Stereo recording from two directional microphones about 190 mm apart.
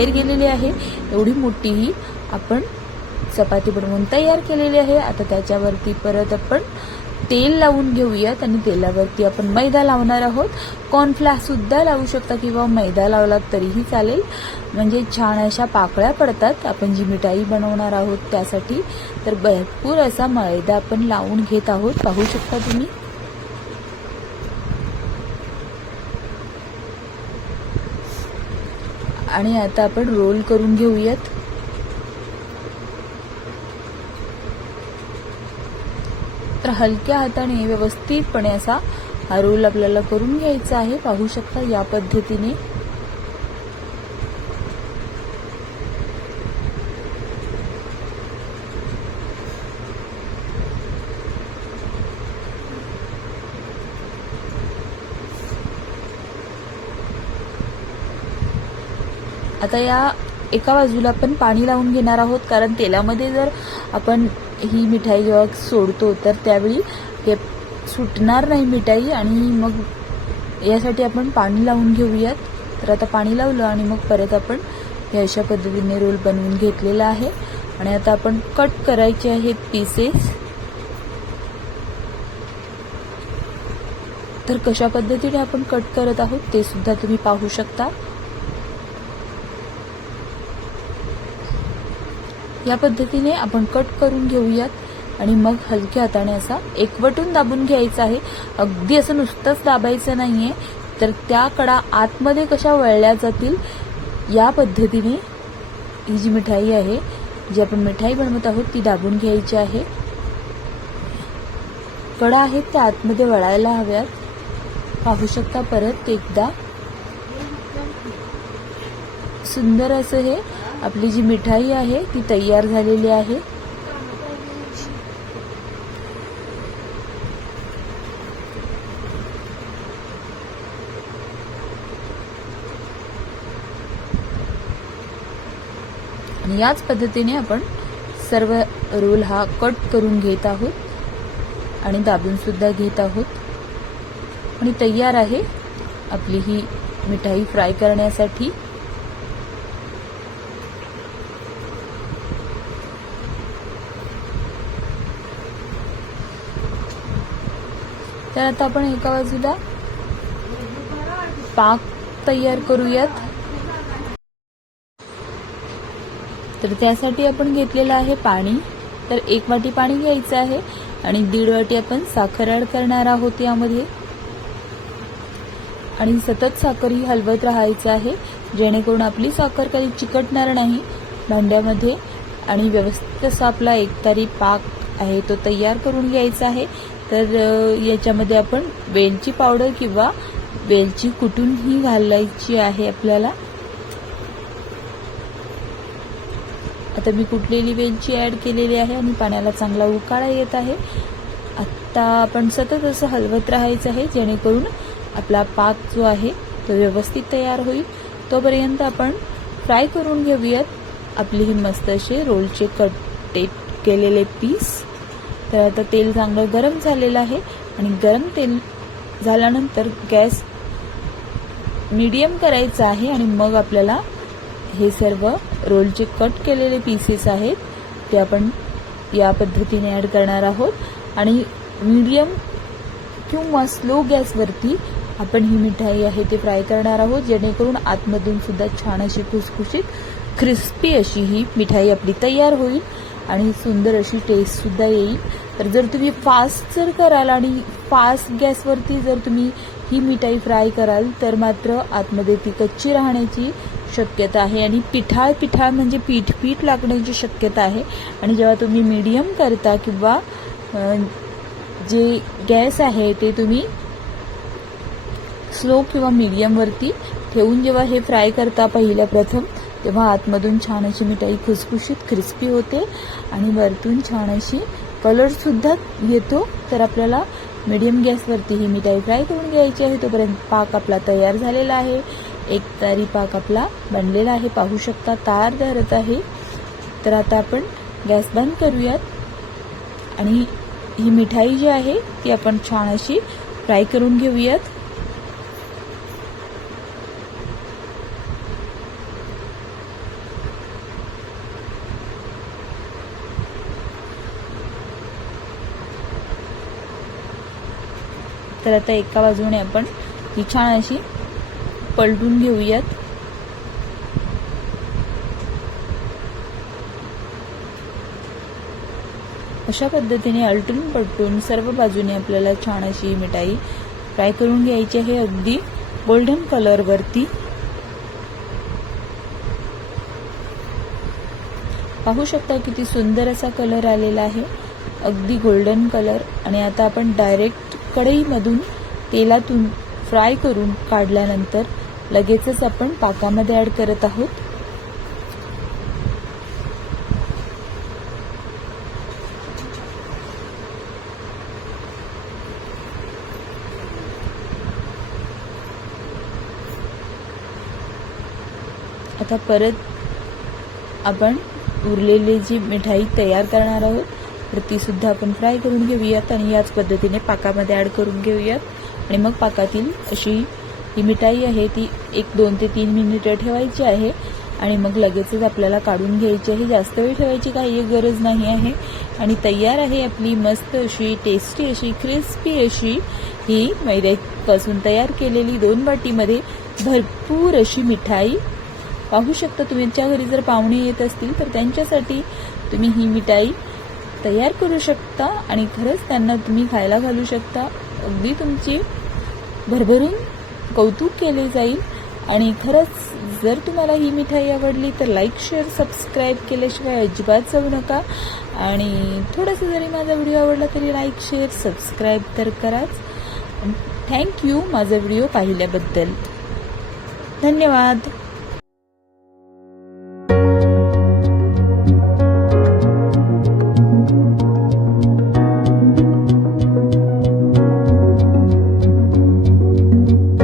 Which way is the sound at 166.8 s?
30° left (ahead or behind).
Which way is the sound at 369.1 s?
30° left (ahead or behind).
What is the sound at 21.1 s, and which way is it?
Speech, 25° left (ahead or behind).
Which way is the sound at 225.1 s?
25° left (ahead or behind).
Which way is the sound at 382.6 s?
25° left (ahead or behind).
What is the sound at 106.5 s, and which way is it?
A woman's voice, 25° left (ahead or behind).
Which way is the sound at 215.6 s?
30° left (ahead or behind).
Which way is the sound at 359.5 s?
30° left (ahead or behind).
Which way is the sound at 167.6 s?
25° left (ahead or behind).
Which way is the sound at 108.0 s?
30° left (ahead or behind).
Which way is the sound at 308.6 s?
30° left (ahead or behind).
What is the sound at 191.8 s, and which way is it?
Speech, 30° left (ahead or behind).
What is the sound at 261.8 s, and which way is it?
Speech, 25° left (ahead or behind).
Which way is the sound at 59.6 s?
25° left (ahead or behind).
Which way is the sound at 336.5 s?
25° left (ahead or behind).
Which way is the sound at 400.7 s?
25° left (ahead or behind).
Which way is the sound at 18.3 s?
25° left (ahead or behind).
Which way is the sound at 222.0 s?
30° left (ahead or behind).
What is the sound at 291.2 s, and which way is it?
A woman's voice, 25° left (ahead or behind).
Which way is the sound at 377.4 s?
30° left (ahead or behind).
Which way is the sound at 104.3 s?
25° left (ahead or behind).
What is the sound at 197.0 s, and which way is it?
Speech, 25° left (ahead or behind).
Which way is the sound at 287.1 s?
25° left (ahead or behind).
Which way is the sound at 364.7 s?
25° left (ahead or behind).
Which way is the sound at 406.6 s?
25° left (ahead or behind).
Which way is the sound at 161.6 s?
25° left (ahead or behind).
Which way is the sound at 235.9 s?
25° left (ahead or behind).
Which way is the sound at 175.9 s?
25° left (ahead or behind).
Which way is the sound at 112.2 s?
30° left (ahead or behind).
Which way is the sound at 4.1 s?
25° left (ahead or behind).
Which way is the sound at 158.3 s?
25° left (ahead or behind).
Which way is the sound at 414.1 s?
25° left (ahead or behind).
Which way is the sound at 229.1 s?
25° left (ahead or behind).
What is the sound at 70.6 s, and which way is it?
A woman's voice, 25° left (ahead or behind).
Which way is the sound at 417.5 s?
30° left (ahead or behind).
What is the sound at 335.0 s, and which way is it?
Speech, 25° left (ahead or behind).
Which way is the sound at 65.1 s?
25° left (ahead or behind).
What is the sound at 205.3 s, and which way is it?
Speech, 30° left (ahead or behind).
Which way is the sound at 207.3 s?
25° left (ahead or behind).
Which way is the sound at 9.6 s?
25° left (ahead or behind).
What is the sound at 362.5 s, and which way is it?
Speech, 30° left (ahead or behind).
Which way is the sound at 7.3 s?
25° left (ahead or behind).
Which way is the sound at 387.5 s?
25° left (ahead or behind).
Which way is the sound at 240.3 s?
25° left (ahead or behind).